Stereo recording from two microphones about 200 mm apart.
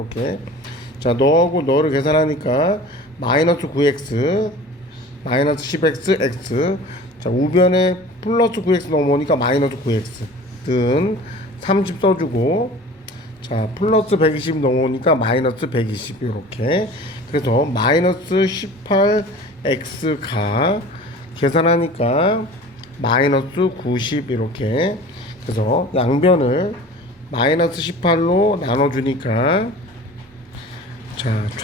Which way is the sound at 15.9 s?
25° left (ahead or behind).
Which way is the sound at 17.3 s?
25° left (ahead or behind).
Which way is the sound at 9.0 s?
35° left (ahead or behind).